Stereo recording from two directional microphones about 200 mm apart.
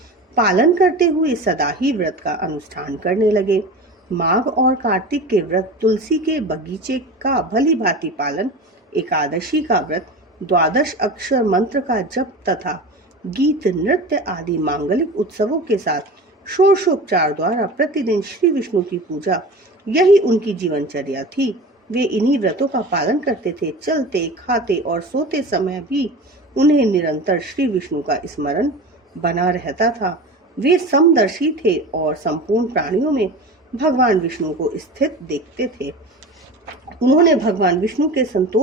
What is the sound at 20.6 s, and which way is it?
Speech, 55° right (ahead or behind).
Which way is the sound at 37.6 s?
55° right (ahead or behind).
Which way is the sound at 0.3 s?
50° right (ahead or behind).